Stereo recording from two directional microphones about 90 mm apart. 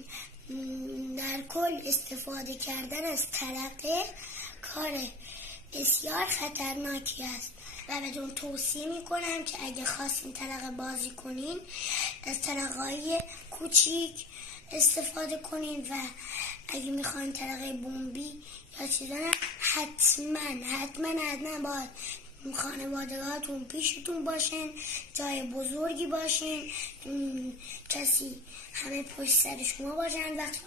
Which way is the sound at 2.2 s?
25° right (ahead or behind).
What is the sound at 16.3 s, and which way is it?
Speech, 25° right (ahead or behind).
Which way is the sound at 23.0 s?
20° right (ahead or behind).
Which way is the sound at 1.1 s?
25° right (ahead or behind).